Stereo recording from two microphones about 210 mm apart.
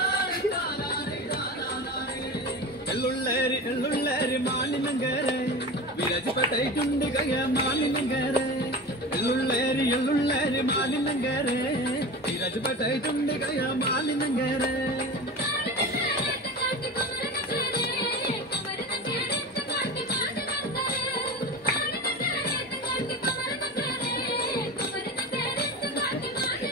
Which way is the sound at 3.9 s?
50° left (ahead or behind).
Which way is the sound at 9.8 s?
50° left (ahead or behind).